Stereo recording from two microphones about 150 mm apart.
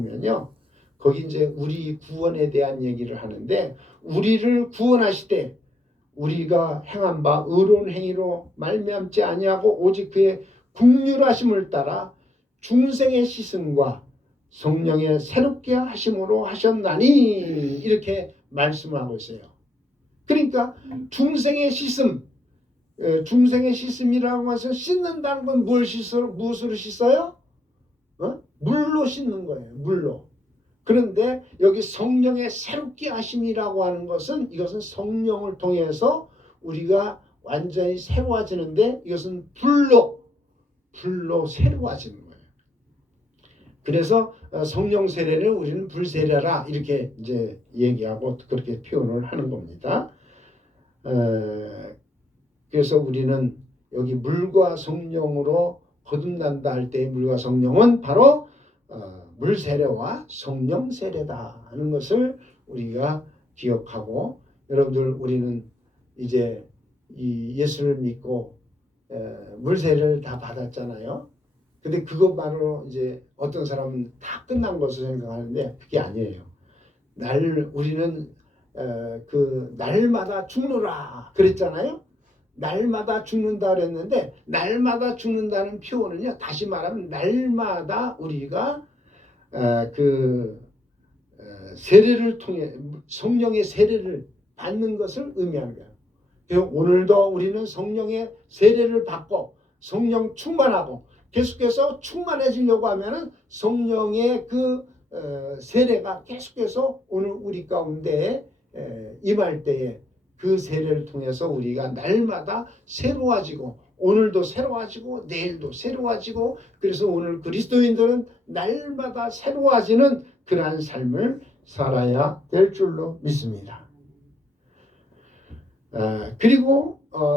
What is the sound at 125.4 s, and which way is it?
Speech, 55° right (ahead or behind).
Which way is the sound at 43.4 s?
50° right (ahead or behind).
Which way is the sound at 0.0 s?
50° right (ahead or behind).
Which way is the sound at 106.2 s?
50° right (ahead or behind).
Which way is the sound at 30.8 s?
50° right (ahead or behind).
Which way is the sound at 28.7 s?
50° right (ahead or behind).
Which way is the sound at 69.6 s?
50° right (ahead or behind).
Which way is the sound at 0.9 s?
50° right (ahead or behind).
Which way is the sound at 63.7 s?
50° right (ahead or behind).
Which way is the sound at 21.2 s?
50° right (ahead or behind).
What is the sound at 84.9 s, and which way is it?
Speech, 50° right (ahead or behind).